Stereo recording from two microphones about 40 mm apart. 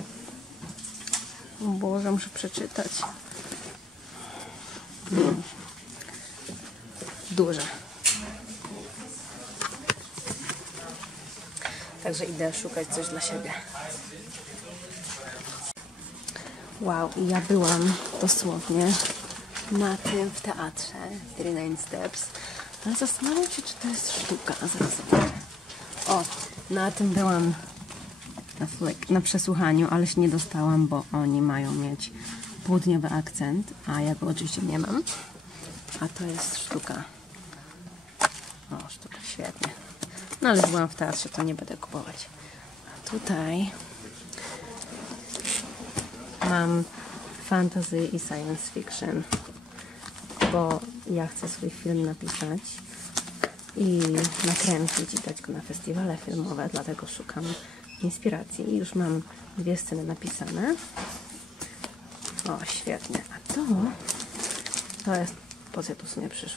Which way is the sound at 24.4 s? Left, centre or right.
Centre.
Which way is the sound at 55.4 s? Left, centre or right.
Centre.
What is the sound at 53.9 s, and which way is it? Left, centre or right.
Speech, centre.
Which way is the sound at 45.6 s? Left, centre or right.
Centre.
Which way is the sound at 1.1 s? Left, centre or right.
Centre.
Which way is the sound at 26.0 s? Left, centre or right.
Centre.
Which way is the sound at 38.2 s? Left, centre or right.
Centre.